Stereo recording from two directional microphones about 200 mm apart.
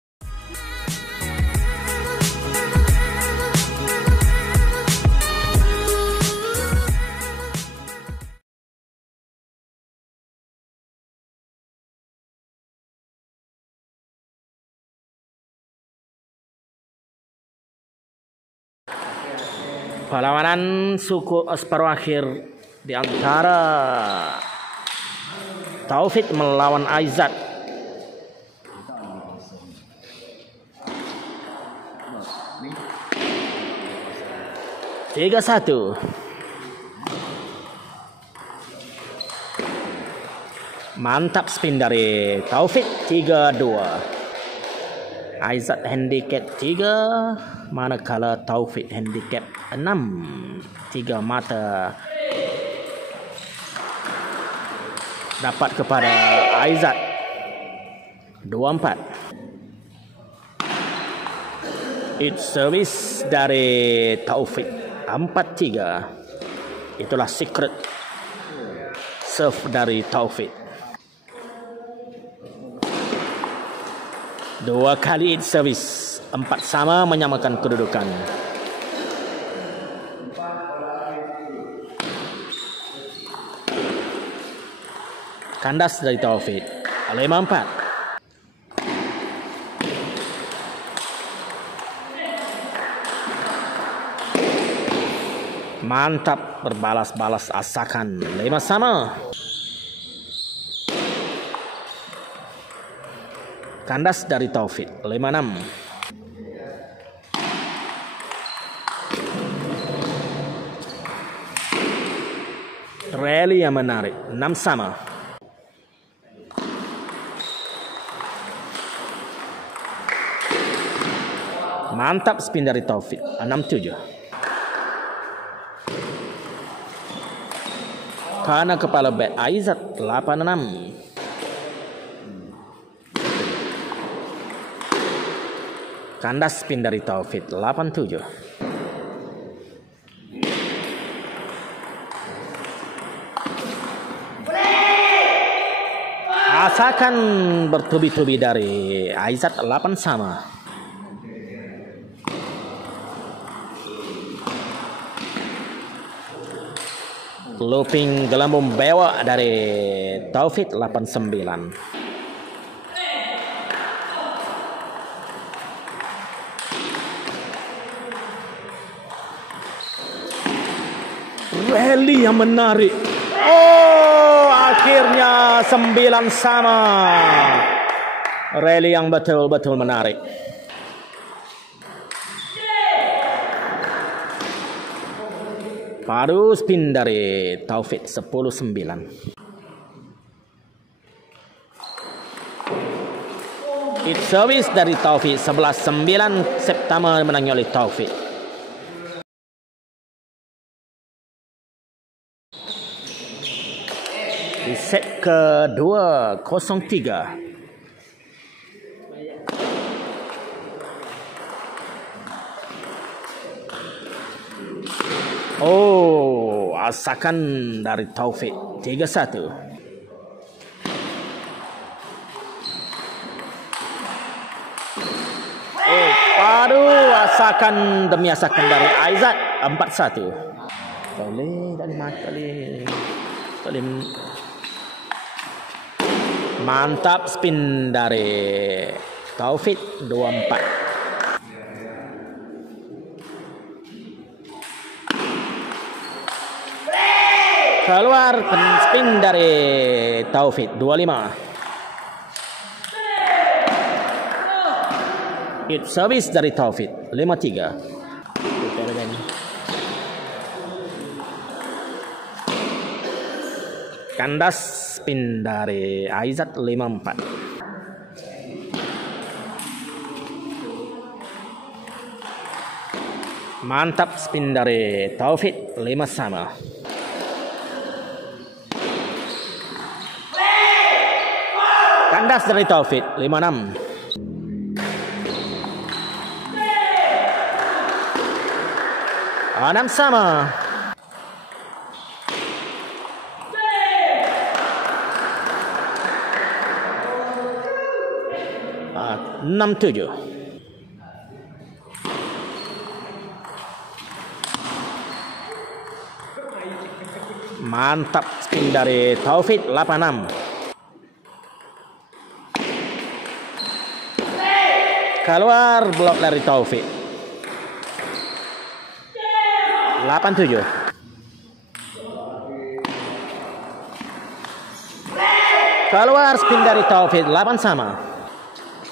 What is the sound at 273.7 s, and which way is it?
A man's voice, 5° right (ahead or behind).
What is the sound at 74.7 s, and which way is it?
Speech, 25° right (ahead or behind).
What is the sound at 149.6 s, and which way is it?
Speech, 30° right (ahead or behind).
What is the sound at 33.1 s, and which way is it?
Basketball bounce, 55° right (ahead or behind).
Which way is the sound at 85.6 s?
20° right (ahead or behind).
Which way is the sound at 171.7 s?
10° right (ahead or behind).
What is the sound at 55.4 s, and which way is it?
Speech, 15° right (ahead or behind).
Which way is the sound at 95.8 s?
15° right (ahead or behind).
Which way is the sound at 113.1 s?
10° right (ahead or behind).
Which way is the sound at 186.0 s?
15° right (ahead or behind).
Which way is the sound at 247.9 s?
25° right (ahead or behind).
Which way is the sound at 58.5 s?
15° right (ahead or behind).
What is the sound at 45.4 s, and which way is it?
Speech, 15° right (ahead or behind).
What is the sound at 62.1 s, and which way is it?
Speech, 15° right (ahead or behind).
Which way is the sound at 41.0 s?
15° right (ahead or behind).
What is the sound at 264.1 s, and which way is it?
A man's voice, 10° right (ahead or behind).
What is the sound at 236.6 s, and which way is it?
A man's voice, 15° right (ahead or behind).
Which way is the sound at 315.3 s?
20° right (ahead or behind).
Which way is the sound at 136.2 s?
15° right (ahead or behind).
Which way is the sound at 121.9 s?
10° right (ahead or behind).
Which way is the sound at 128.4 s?
20° right (ahead or behind).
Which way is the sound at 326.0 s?
15° right (ahead or behind).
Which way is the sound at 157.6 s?
25° right (ahead or behind).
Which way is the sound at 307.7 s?
15° right (ahead or behind).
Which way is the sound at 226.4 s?
20° right (ahead or behind).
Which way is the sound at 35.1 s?
10° right (ahead or behind).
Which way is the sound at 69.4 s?
20° right (ahead or behind).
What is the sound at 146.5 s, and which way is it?
A man's voice, 15° right (ahead or behind).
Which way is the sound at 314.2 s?
55° right (ahead or behind).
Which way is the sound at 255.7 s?
15° right (ahead or behind).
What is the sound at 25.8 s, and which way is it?
Speech, 10° right (ahead or behind).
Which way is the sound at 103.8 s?
15° right (ahead or behind).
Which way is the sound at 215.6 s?
20° right (ahead or behind).